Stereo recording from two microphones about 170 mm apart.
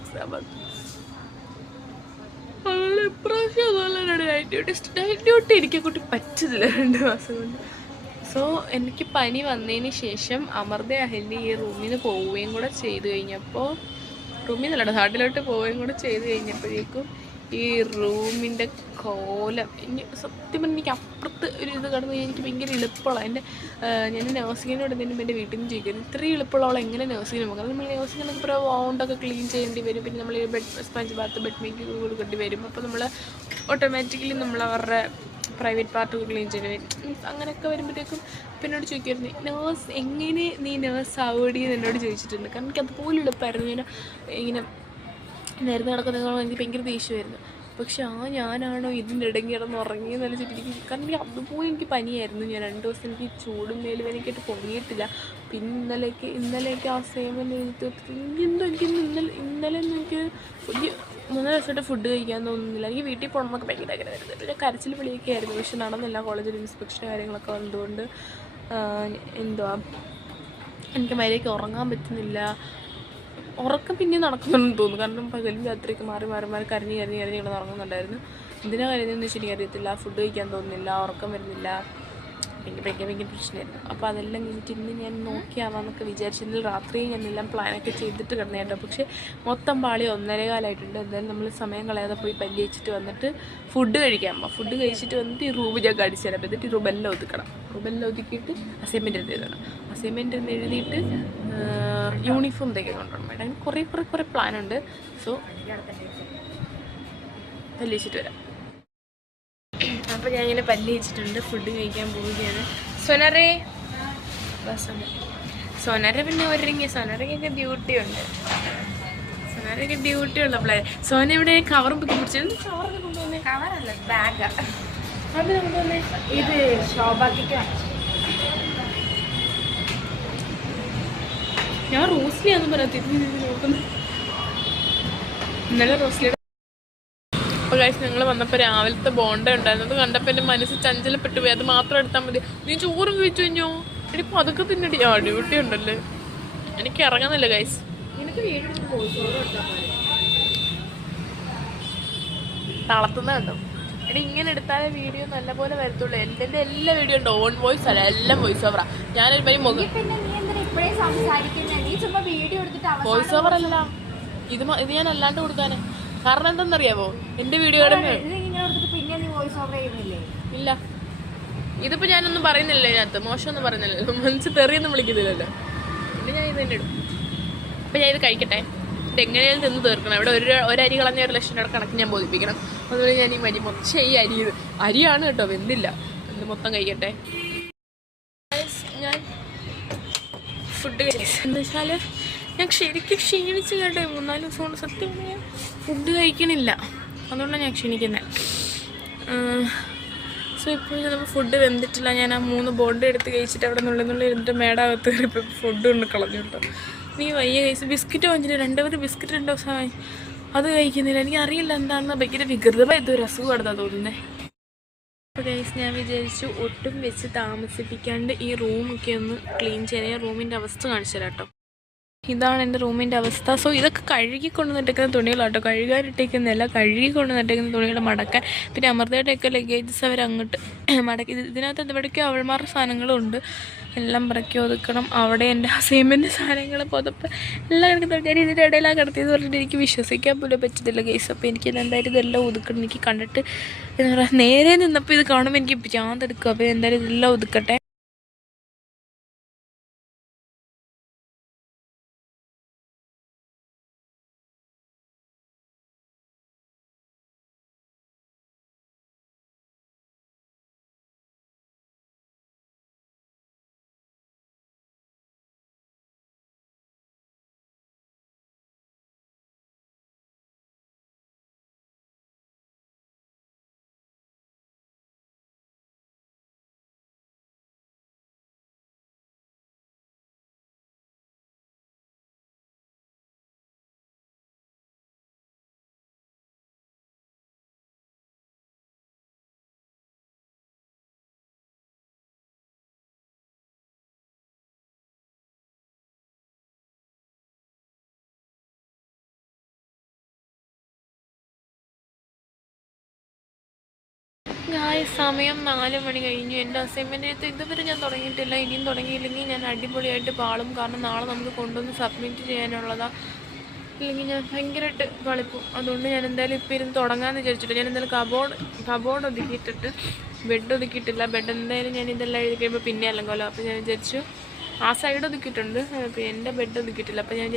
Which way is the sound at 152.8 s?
10° right (ahead or behind).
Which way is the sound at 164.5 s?
35° right (ahead or behind).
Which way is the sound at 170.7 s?
30° right (ahead or behind).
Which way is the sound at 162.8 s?
35° right (ahead or behind).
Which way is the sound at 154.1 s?
15° right (ahead or behind).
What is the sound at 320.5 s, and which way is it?
Speech, 5° right (ahead or behind).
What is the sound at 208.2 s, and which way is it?
Speech, 10° left (ahead or behind).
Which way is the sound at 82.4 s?
10° right (ahead or behind).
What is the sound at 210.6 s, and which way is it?
Speech, 5° right (ahead or behind).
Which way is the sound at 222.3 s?
20° right (ahead or behind).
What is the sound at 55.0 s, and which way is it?
Speech, 15° right (ahead or behind).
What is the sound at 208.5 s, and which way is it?
Speech, centre (ahead or behind).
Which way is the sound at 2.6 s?
Centre (ahead or behind).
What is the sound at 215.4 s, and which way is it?
A woman's voice, 10° right (ahead or behind).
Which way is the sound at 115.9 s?
10° right (ahead or behind).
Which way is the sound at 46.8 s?
10° right (ahead or behind).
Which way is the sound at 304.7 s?
5° right (ahead or behind).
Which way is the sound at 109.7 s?
5° right (ahead or behind).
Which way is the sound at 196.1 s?
15° right (ahead or behind).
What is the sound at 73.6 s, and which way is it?
A woman's voice, 10° right (ahead or behind).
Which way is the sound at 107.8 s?
5° right (ahead or behind).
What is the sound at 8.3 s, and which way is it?
A woman's voice, 15° right (ahead or behind).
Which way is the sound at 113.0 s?
20° right (ahead or behind).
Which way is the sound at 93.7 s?
10° right (ahead or behind).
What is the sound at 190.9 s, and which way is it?
Speech, 5° right (ahead or behind).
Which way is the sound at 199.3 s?
5° left (ahead or behind).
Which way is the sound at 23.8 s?
5° right (ahead or behind).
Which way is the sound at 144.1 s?
15° right (ahead or behind).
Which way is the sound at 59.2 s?
10° right (ahead or behind).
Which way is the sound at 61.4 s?
10° right (ahead or behind).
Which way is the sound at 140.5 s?
5° left (ahead or behind).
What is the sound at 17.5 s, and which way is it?
A woman's voice, centre (ahead or behind).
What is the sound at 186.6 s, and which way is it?
Speech, centre (ahead or behind).